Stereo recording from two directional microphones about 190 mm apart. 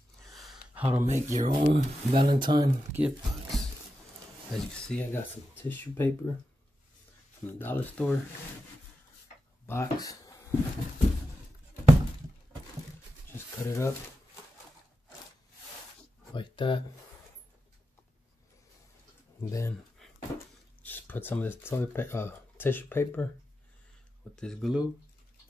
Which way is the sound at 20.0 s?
Centre (ahead or behind).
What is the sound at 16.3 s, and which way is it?
Speech, 25° left (ahead or behind).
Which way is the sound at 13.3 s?
15° left (ahead or behind).